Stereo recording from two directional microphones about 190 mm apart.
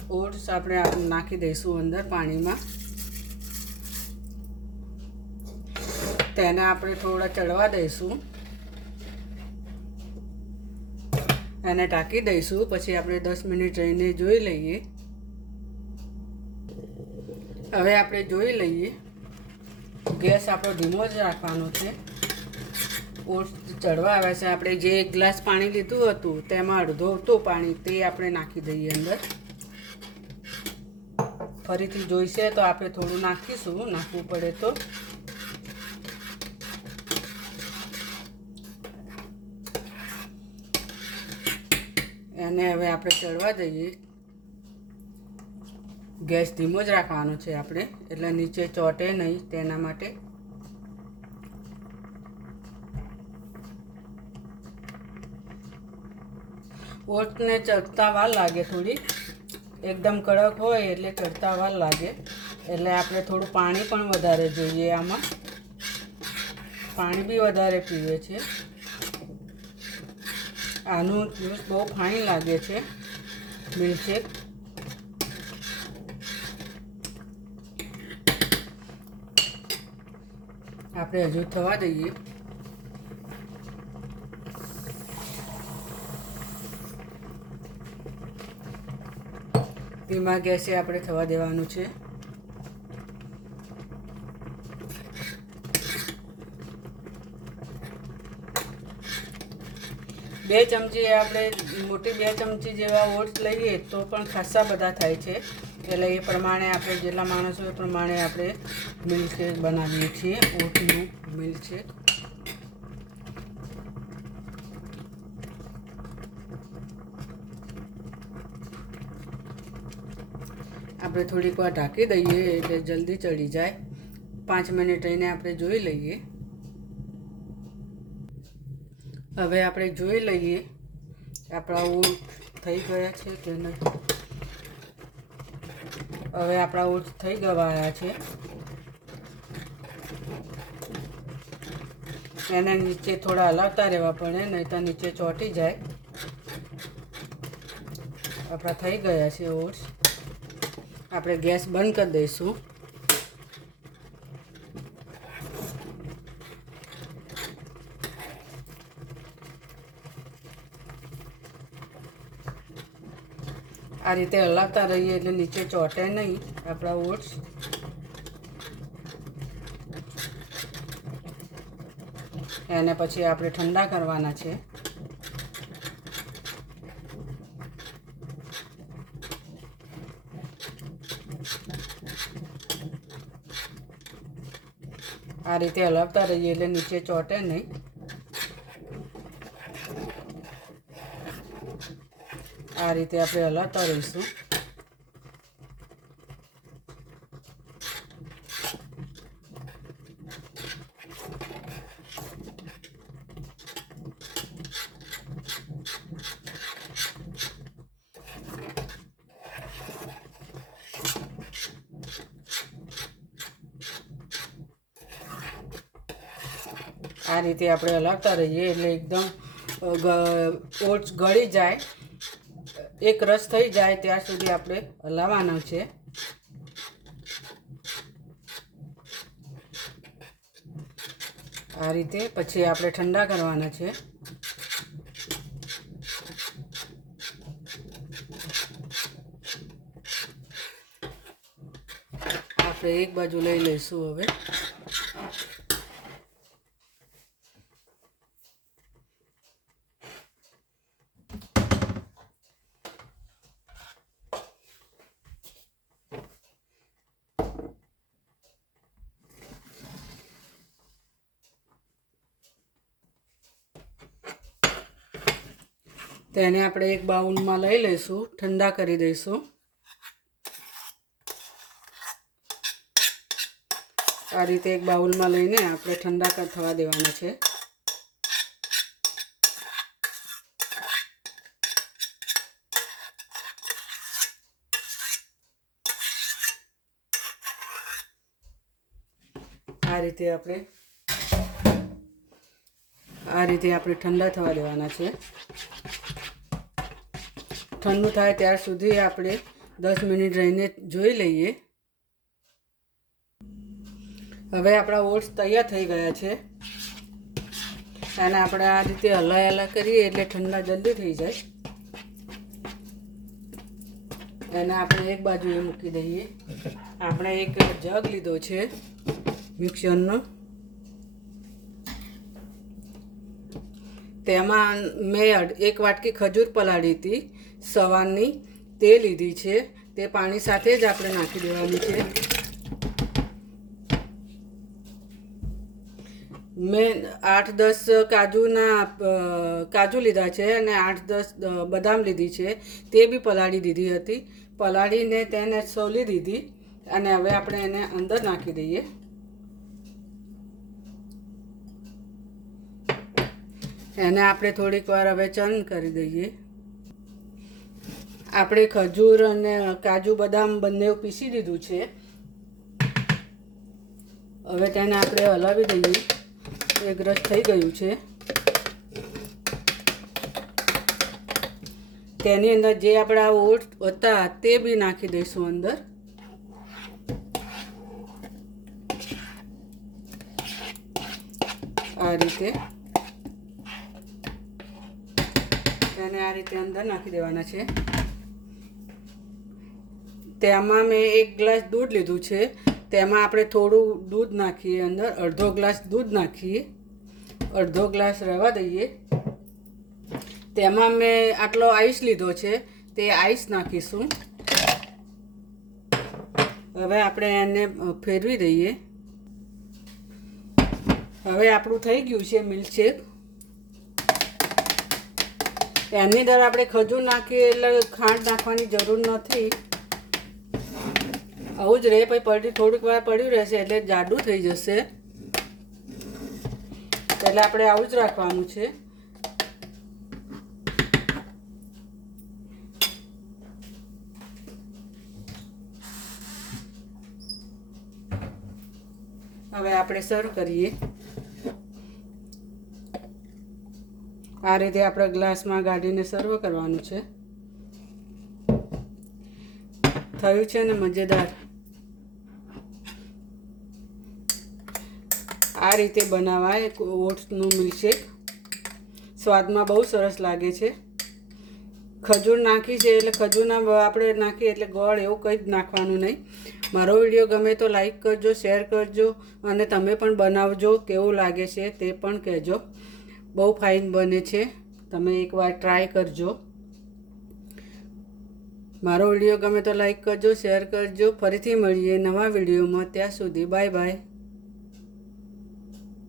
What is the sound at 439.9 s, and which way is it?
Speech, 50° right (ahead or behind).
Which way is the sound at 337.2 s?
50° right (ahead or behind).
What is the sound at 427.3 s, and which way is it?
Speech, 30° right (ahead or behind).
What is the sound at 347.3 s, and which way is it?
Speech, 35° right (ahead or behind).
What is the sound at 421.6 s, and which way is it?
Speech, 30° right (ahead or behind).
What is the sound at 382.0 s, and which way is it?
Dishes, 45° right (ahead or behind).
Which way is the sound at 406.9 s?
40° right (ahead or behind).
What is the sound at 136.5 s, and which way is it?
Speech, 40° right (ahead or behind).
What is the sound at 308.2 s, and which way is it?
Speech, 35° right (ahead or behind).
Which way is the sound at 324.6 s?
45° right (ahead or behind).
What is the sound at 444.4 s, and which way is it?
Speech, 35° right (ahead or behind).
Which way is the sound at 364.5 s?
30° right (ahead or behind).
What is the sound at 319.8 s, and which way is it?
Speech, 60° right (ahead or behind).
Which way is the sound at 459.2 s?
35° right (ahead or behind).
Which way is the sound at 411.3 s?
45° right (ahead or behind).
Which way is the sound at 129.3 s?
50° right (ahead or behind).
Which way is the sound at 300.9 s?
50° right (ahead or behind).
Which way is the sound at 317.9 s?
40° right (ahead or behind).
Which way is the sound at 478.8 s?
40° right (ahead or behind).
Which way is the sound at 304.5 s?
50° right (ahead or behind).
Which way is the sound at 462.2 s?
35° right (ahead or behind).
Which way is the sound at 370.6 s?
5° left (ahead or behind).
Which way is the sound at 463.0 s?
35° right (ahead or behind).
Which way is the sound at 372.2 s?
45° right (ahead or behind).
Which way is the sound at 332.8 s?
Centre (ahead or behind).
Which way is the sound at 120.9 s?
55° right (ahead or behind).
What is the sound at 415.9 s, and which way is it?
Speech, 25° right (ahead or behind).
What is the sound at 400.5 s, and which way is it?
Speech, 45° right (ahead or behind).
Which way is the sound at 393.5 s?
50° right (ahead or behind).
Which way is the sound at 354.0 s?
50° right (ahead or behind).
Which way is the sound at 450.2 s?
40° right (ahead or behind).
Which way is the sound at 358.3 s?
45° right (ahead or behind).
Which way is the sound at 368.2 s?
Centre (ahead or behind).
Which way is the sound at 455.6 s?
35° right (ahead or behind).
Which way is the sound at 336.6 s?
35° right (ahead or behind).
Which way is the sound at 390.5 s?
50° right (ahead or behind).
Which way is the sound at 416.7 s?
25° right (ahead or behind).